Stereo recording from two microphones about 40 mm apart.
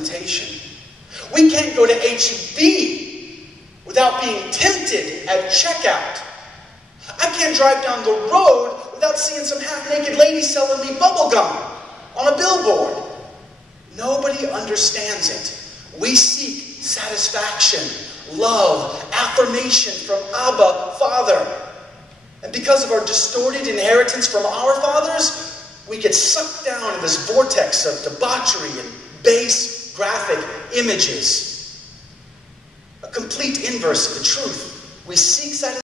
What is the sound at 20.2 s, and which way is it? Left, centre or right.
A man's voice, centre.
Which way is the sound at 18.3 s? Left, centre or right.
Centre.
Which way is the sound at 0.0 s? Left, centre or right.
Centre.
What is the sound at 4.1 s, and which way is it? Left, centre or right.
A man's voice, centre.